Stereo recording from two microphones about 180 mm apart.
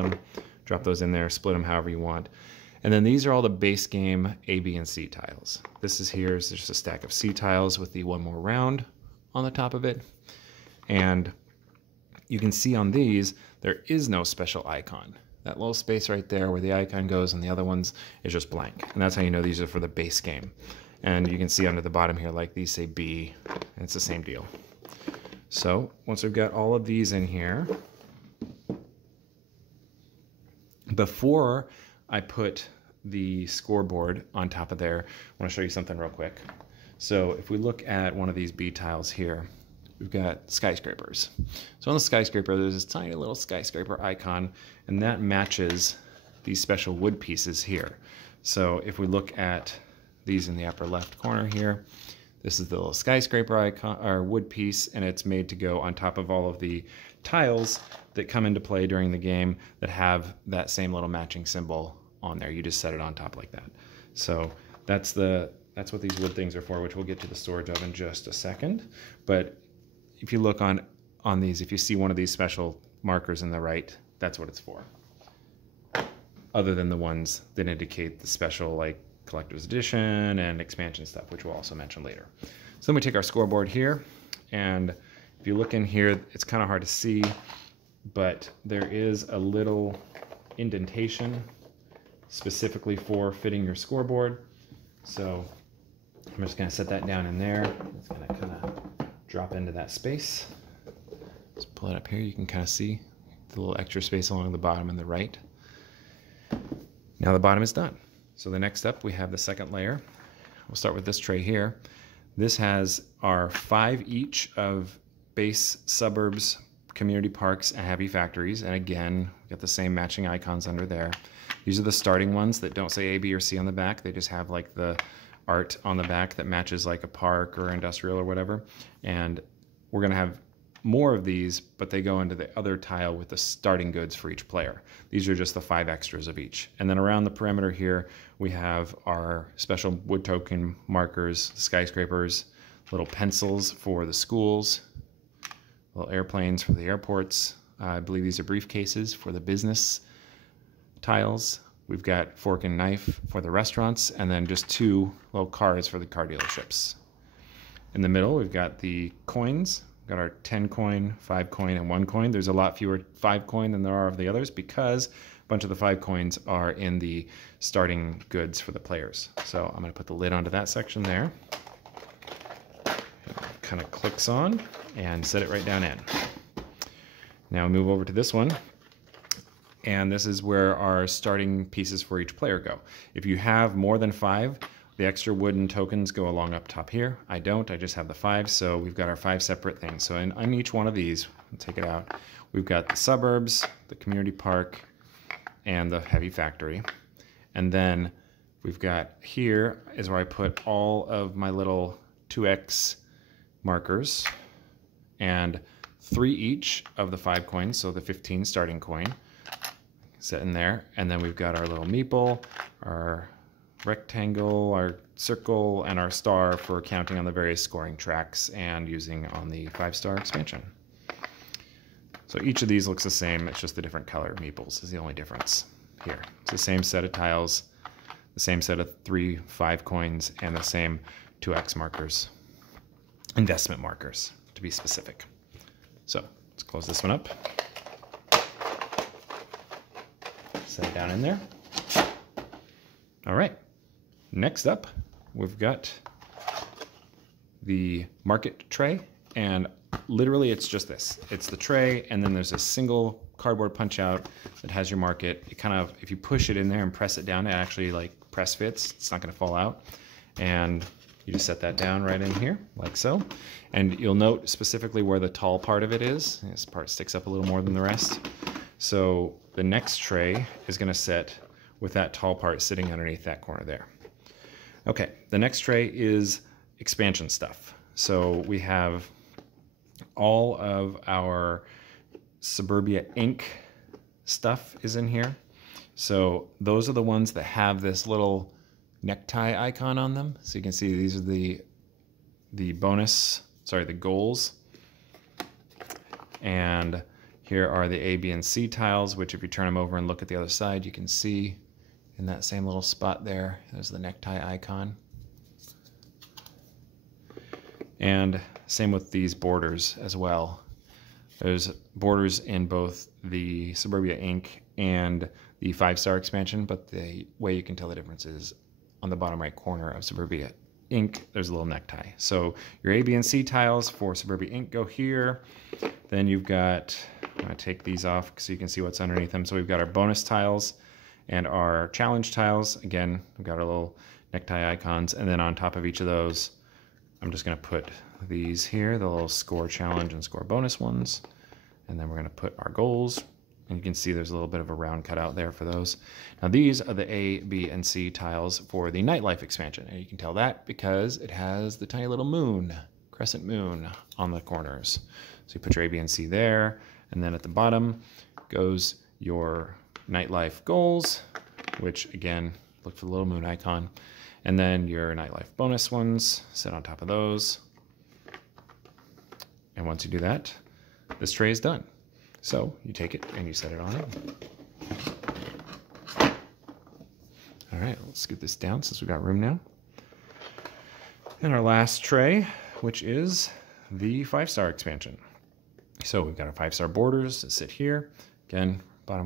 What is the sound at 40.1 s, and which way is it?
Speech, 35° right (ahead or behind).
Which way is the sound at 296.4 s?
50° right (ahead or behind).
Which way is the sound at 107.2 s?
55° right (ahead or behind).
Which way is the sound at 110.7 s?
40° right (ahead or behind).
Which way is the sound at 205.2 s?
50° right (ahead or behind).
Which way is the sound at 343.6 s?
45° right (ahead or behind).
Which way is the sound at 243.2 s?
50° right (ahead or behind).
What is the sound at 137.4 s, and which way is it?
Speech, 50° right (ahead or behind).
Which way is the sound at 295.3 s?
5° right (ahead or behind).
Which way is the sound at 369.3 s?
45° right (ahead or behind).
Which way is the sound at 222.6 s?
50° right (ahead or behind).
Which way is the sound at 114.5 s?
50° right (ahead or behind).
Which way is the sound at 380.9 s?
45° right (ahead or behind).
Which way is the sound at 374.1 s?
10° right (ahead or behind).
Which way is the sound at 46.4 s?
45° right (ahead or behind).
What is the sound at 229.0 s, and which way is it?
Speech, 50° right (ahead or behind).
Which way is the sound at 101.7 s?
45° right (ahead or behind).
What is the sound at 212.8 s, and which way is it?
Speech, 45° right (ahead or behind).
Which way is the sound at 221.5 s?
50° right (ahead or behind).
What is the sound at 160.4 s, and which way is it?
Speech, 45° right (ahead or behind).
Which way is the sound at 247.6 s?
50° right (ahead or behind).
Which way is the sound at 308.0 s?
45° right (ahead or behind).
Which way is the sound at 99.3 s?
45° right (ahead or behind).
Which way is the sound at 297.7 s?
50° right (ahead or behind).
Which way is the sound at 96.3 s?
45° right (ahead or behind).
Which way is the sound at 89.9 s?
5° right (ahead or behind).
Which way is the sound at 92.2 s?
40° right (ahead or behind).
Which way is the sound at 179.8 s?
50° right (ahead or behind).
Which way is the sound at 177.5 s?
45° right (ahead or behind).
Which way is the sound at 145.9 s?
50° right (ahead or behind).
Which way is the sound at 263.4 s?
45° right (ahead or behind).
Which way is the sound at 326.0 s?
45° right (ahead or behind).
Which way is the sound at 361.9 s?
45° right (ahead or behind).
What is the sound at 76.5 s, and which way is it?
Speech, 60° right (ahead or behind).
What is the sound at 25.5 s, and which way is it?
Speech, 50° right (ahead or behind).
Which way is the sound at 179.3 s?
50° right (ahead or behind).